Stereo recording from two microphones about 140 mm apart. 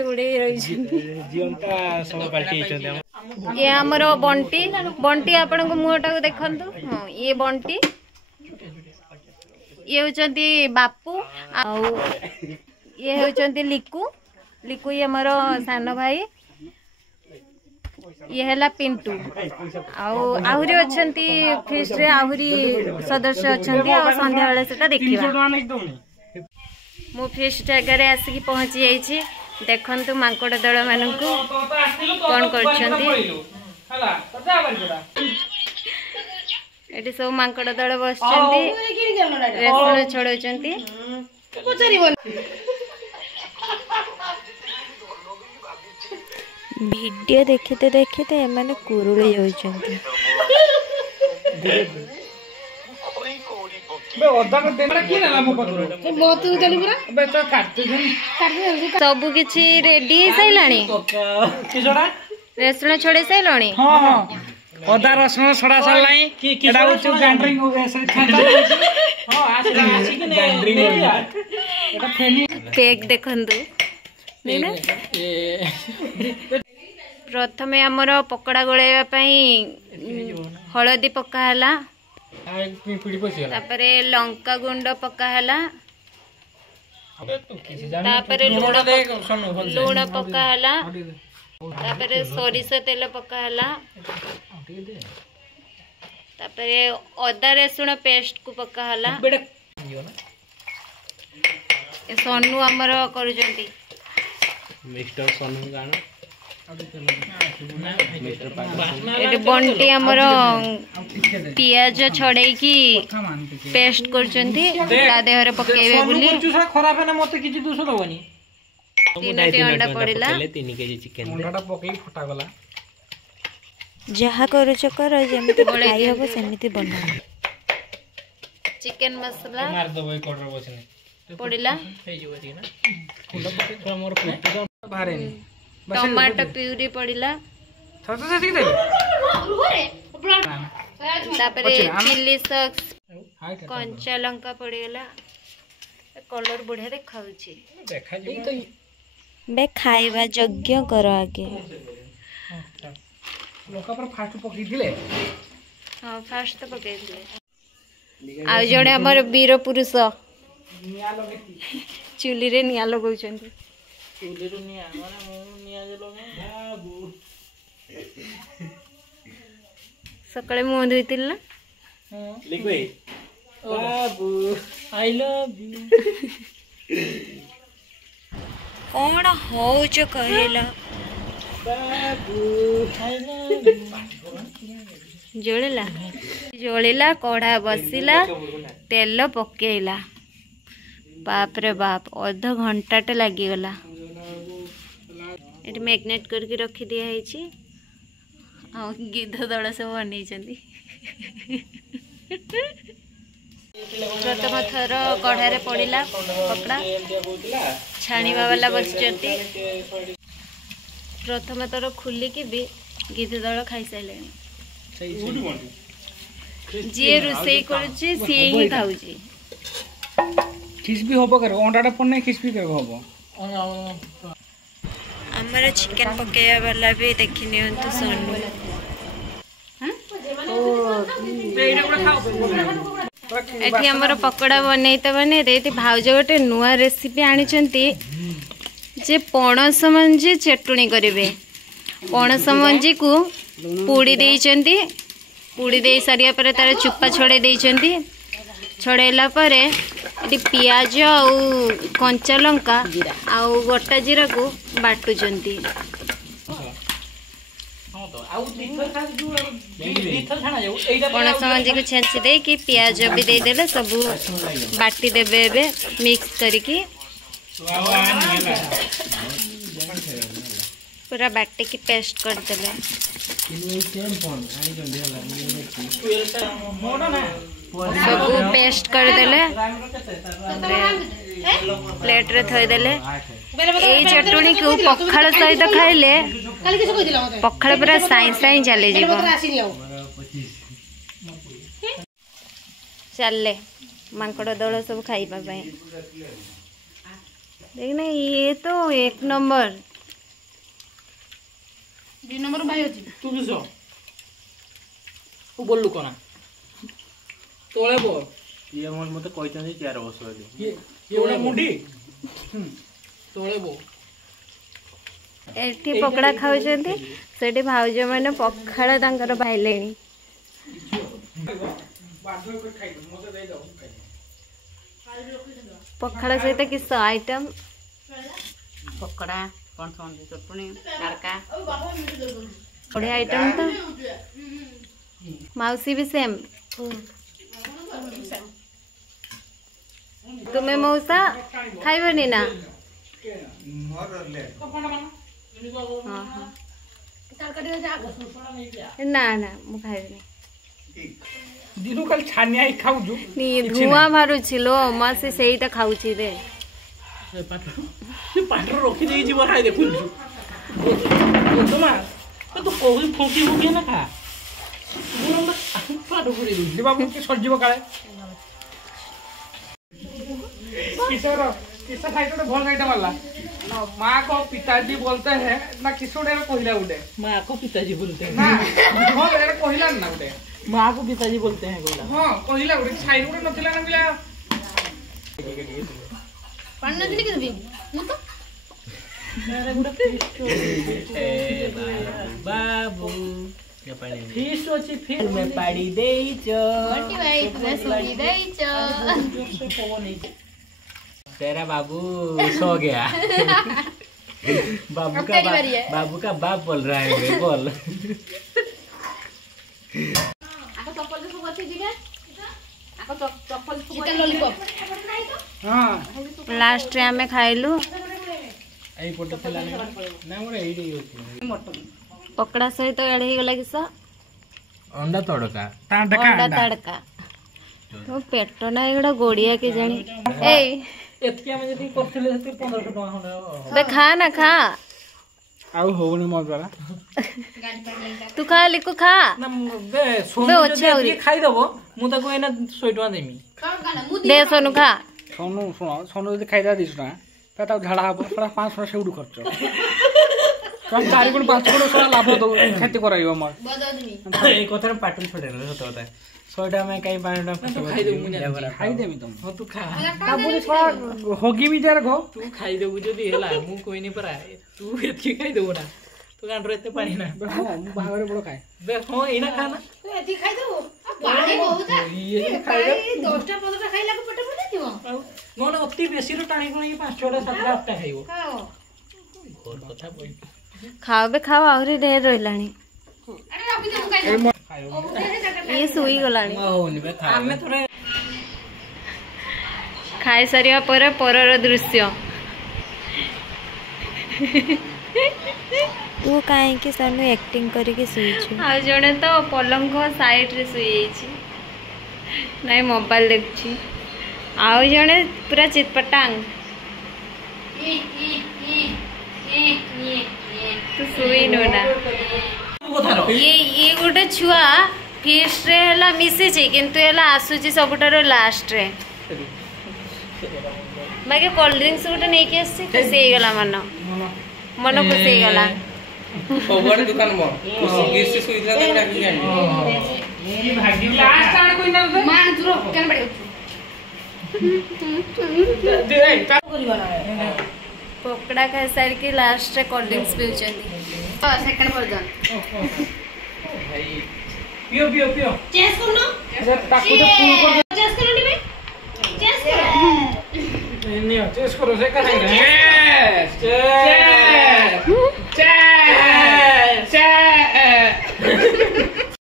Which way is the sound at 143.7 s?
15° right (ahead or behind).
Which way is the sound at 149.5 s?
90° left.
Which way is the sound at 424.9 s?
25° right (ahead or behind).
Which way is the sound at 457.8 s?
90° right.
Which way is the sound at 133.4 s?
40° left (ahead or behind).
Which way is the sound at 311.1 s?
85° right.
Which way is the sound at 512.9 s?
20° right (ahead or behind).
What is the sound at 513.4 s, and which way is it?
A woman's voice, centre (ahead or behind).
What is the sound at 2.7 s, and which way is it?
Speech, 20° right (ahead or behind).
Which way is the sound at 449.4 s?
45° left (ahead or behind).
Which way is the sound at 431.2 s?
15° left (ahead or behind).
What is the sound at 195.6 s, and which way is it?
A woman's voice, 5° right (ahead or behind).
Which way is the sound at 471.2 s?
55° left (ahead or behind).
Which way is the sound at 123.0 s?
50° left (ahead or behind).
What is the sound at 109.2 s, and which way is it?
Speech, 5° right (ahead or behind).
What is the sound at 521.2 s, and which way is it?
A woman's voice, 15° right (ahead or behind).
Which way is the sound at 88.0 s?
40° right (ahead or behind).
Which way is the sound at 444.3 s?
5° right (ahead or behind).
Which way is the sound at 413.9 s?
55° left (ahead or behind).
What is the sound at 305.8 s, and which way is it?
Speech, 50° right (ahead or behind).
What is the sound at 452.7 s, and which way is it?
Speech, 25° right (ahead or behind).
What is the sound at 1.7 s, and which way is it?
Speech, 45° right (ahead or behind).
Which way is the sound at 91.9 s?
45° right (ahead or behind).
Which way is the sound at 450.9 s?
45° right (ahead or behind).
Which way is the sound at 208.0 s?
10° right (ahead or behind).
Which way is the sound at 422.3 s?
40° right (ahead or behind).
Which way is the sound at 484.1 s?
65° right (ahead or behind).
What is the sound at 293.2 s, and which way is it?
Speech, centre (ahead or behind).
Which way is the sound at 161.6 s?
5° left (ahead or behind).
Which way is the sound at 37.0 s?
10° right (ahead or behind).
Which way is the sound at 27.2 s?
15° right (ahead or behind).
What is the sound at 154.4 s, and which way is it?
Speech, centre (ahead or behind).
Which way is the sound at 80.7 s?
20° right (ahead or behind).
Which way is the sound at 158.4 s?
20° right (ahead or behind).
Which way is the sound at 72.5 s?
20° right (ahead or behind).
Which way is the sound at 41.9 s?
90° right.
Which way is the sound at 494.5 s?
10° right (ahead or behind).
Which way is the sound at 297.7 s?
Centre (ahead or behind).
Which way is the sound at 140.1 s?
65° right (ahead or behind).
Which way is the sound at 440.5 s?
10° left (ahead or behind).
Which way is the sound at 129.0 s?
30° right (ahead or behind).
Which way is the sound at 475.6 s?
70° right (ahead or behind).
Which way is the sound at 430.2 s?
5° right (ahead or behind).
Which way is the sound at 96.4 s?
40° right (ahead or behind).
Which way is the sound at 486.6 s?
90° right.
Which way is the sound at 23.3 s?
25° right (ahead or behind).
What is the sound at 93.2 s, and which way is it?
Speech, 40° right (ahead or behind).